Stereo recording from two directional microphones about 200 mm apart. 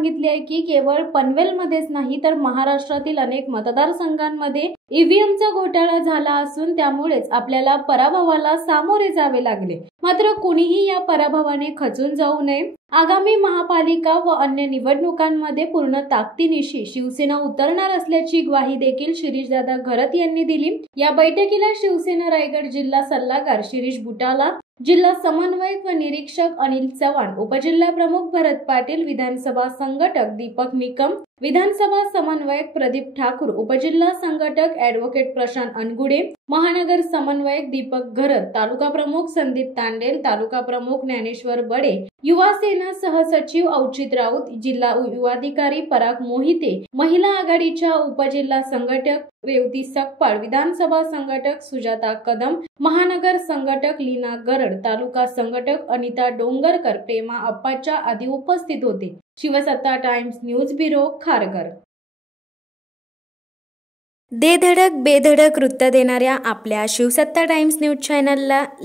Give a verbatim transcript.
सांगितले आहे की केवळ पनवेलमध्येच नाही तर महाराष्ट्रातील अनेक मतदारसंघांमध्ये ईव्हीएमचा घोटाळा झाला असून त्यामुळेच आपल्याला पराभवाला सामोरे जावे लागले। मात्र कुणीही या पराभवाने खचून जाऊ नये। आगामी महापालिका व अन्य निवडणुकांमध्ये पूर्ण ताकदीनिशी शिवसेना उतरणार असल्याची ग्वाही देखील शिरीषदादा घरत यांनी दिली। या बैठकीला शिवसेना रायगड जिल्हा सल्लागार शिरीष बुटाला, जिल्हा समन्वयक व निरीक्षक अनिल चव्हाण, उपजिल्हा प्रमुख भरत पाटील, विधानसभा संघटक दीपक निकम, विधानसभा समन्वयक प्रदीप ठाकूर, उपजिल्हा संघटक ॲडव्होकेट प्रशांत अनगुडे, महानगर समन्वयक दीपक घरत, तालुका प्रमुख संदीप तांडेल, तालुका प्रमुख ज्ञानेश्वर बडे, युवा सेना सहसचिव औचित राऊत, जिल्हा युवाधिकारी पराग मोहिते, महिला आघाडीच्या उपजिल्हा संघटक रेवती सकपाळ, विधानसभा संघटक सुजाता कदम, महानगर संघटक लीना गरड, तालुका संघटक अनिता डोंगरकर, प्रेमा अप्पाच्या आदी उपस्थित होते। शिवसत्ता टाइम्स न्यूज ब्युरो खारघर। दे धडक बेधडक वृत्त देणाऱ्या आपल्या शिवसत्ता टाइम्स न्यूज चॅनलला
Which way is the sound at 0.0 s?
25° right (ahead or behind).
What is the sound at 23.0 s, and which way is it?
A woman's voice, 25° right (ahead or behind).